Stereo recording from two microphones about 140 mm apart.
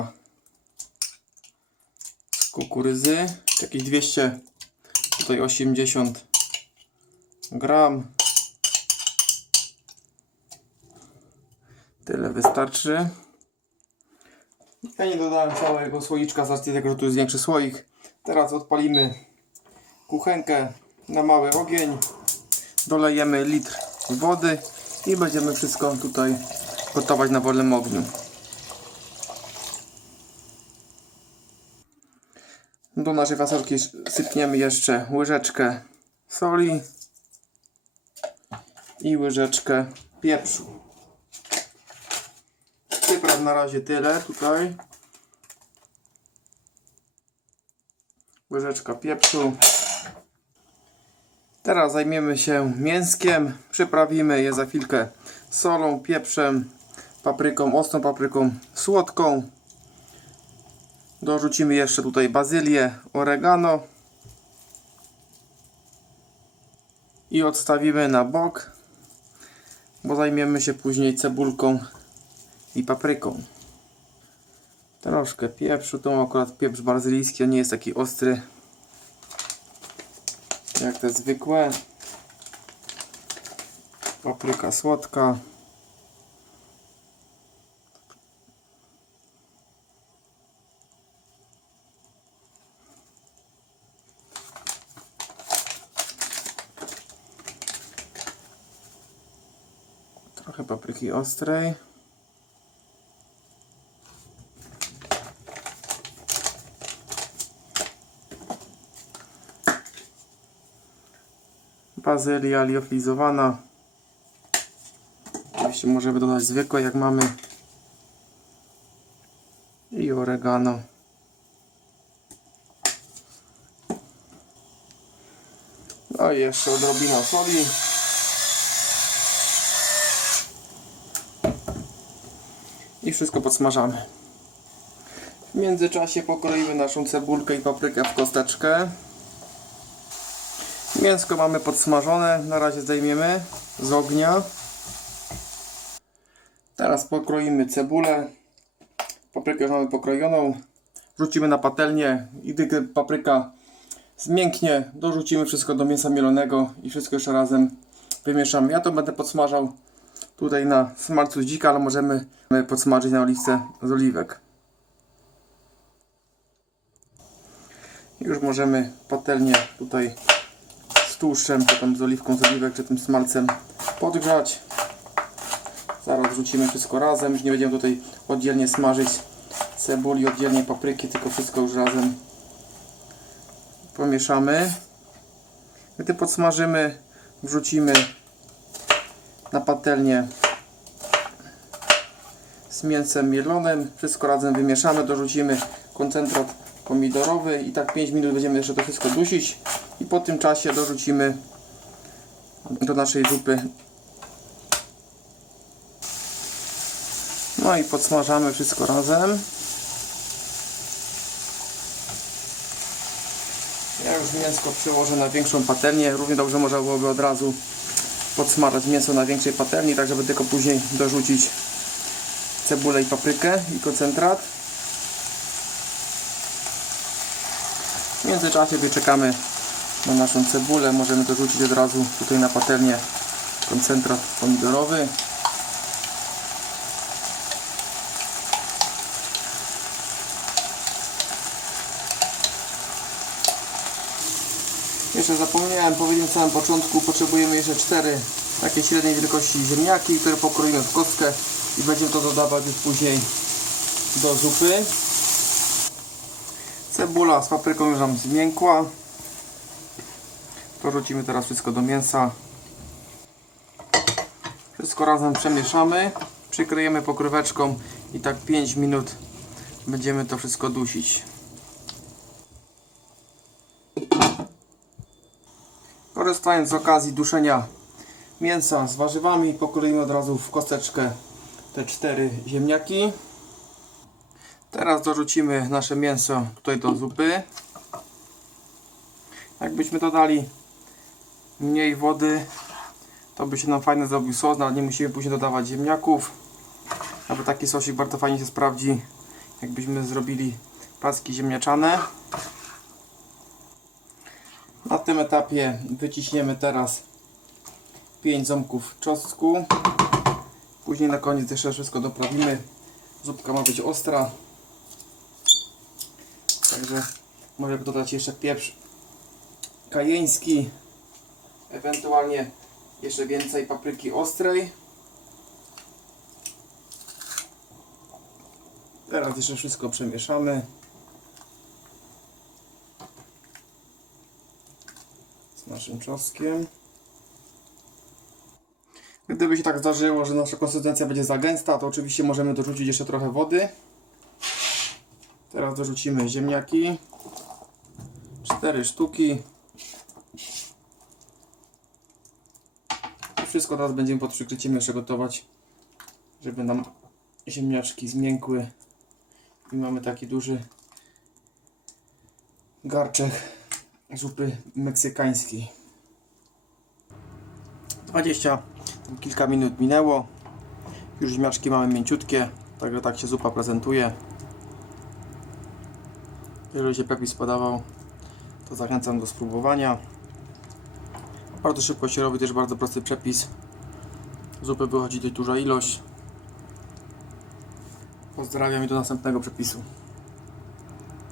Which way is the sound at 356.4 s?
60° right (ahead or behind).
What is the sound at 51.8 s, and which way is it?
Speech, centre (ahead or behind).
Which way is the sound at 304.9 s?
25° right (ahead or behind).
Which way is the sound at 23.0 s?
20° left (ahead or behind).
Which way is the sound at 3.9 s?
35° left (ahead or behind).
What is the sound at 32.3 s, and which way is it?
Speech, 25° right (ahead or behind).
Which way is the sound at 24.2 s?
Centre (ahead or behind).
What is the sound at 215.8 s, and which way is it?
Speech, 5° left (ahead or behind).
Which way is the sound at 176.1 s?
35° right (ahead or behind).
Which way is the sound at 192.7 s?
25° right (ahead or behind).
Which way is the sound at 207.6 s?
20° left (ahead or behind).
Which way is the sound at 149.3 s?
80° right.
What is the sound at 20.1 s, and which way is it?
Speech, 90° left.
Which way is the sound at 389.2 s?
20° left (ahead or behind).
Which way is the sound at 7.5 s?
65° left (ahead or behind).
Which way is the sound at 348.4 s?
40° right (ahead or behind).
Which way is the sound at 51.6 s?
15° left (ahead or behind).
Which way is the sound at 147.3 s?
70° right (ahead or behind).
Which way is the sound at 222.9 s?
15° right (ahead or behind).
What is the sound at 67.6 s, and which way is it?
Speech, 25° left (ahead or behind).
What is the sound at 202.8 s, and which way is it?
Speech, 25° right (ahead or behind).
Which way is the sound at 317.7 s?
60° right (ahead or behind).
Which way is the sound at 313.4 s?
50° right (ahead or behind).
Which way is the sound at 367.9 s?
75° left (ahead or behind).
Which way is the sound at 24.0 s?
20° left (ahead or behind).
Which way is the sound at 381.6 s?
50° left (ahead or behind).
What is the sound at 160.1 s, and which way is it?
Speech, 30° right (ahead or behind).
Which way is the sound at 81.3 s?
65° right (ahead or behind).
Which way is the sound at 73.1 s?
35° left (ahead or behind).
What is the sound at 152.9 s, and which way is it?
Speech, 40° right (ahead or behind).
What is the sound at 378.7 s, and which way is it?
Speech, 55° left (ahead or behind).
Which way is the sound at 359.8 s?
65° right (ahead or behind).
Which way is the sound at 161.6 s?
20° right (ahead or behind).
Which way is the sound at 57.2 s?
35° right (ahead or behind).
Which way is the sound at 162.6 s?
20° right (ahead or behind).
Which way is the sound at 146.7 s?
40° right (ahead or behind).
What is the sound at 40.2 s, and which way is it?
Speech, 55° left (ahead or behind).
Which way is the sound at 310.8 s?
25° right (ahead or behind).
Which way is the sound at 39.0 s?
55° right (ahead or behind).